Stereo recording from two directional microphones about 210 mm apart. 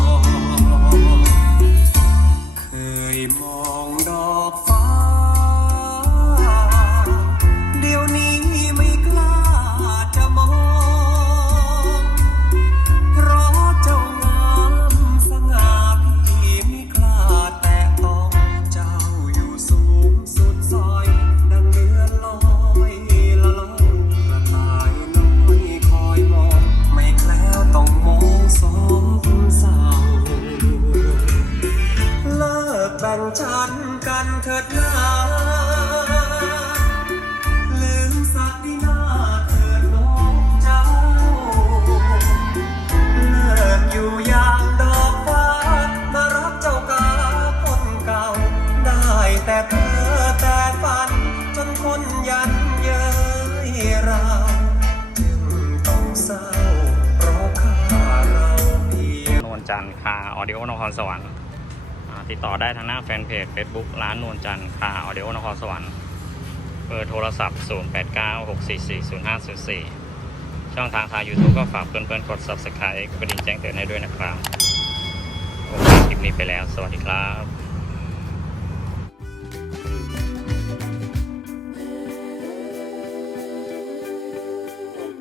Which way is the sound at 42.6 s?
Centre (ahead or behind).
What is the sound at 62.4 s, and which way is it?
Speech, 10° left (ahead or behind).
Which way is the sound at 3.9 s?
45° left (ahead or behind).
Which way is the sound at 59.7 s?
10° left (ahead or behind).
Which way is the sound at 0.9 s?
45° left (ahead or behind).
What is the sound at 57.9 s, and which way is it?
Music, centre (ahead or behind).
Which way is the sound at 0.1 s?
30° left (ahead or behind).